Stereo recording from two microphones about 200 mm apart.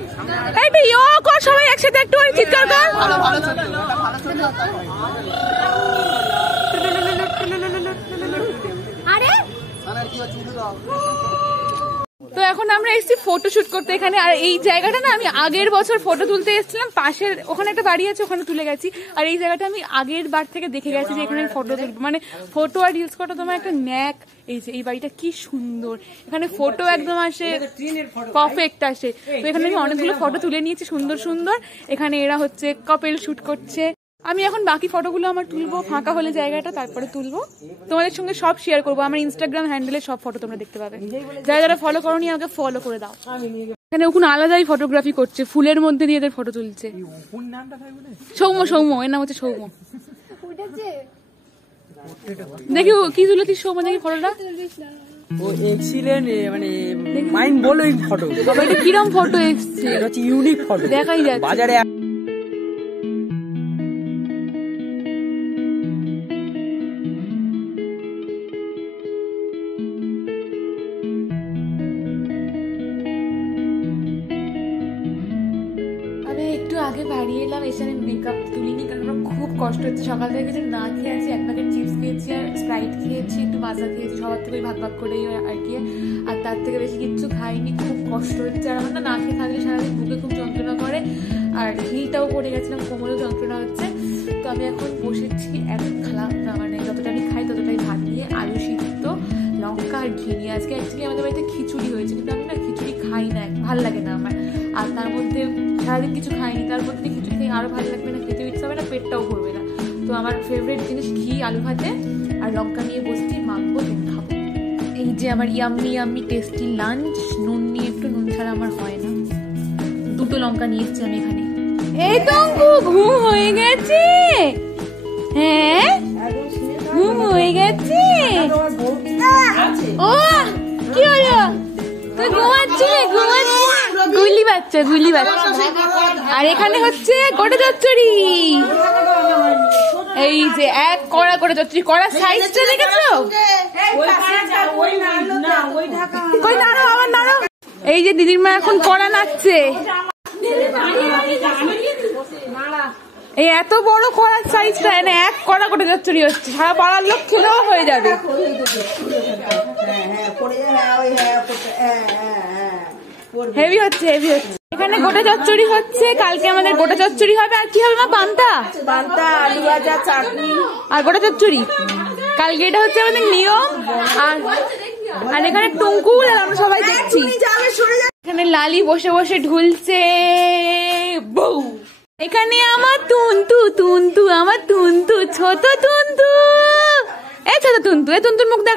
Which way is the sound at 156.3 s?
Centre (ahead or behind).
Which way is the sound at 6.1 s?
Centre (ahead or behind).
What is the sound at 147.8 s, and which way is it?
A woman's voice, centre (ahead or behind).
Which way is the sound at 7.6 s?
15° left (ahead or behind).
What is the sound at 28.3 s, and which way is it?
A woman's voice, centre (ahead or behind).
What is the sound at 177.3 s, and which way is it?
A woman's voice, 60° left (ahead or behind).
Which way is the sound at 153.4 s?
10° left (ahead or behind).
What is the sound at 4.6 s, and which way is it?
Speech, 15° left (ahead or behind).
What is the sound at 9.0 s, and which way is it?
Music, 60° right (ahead or behind).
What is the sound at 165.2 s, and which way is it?
A woman's voice, 10° left (ahead or behind).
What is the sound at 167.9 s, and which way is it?
A woman's voice, centre (ahead or behind).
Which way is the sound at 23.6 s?
Centre (ahead or behind).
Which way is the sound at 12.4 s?
Centre (ahead or behind).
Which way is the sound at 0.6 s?
5° left (ahead or behind).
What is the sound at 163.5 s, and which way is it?
A woman's voice, 5° left (ahead or behind).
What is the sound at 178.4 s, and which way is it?
A woman's voice, centre (ahead or behind).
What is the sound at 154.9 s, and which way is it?
A woman's voice, 5° left (ahead or behind).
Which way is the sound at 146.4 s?
15° left (ahead or behind).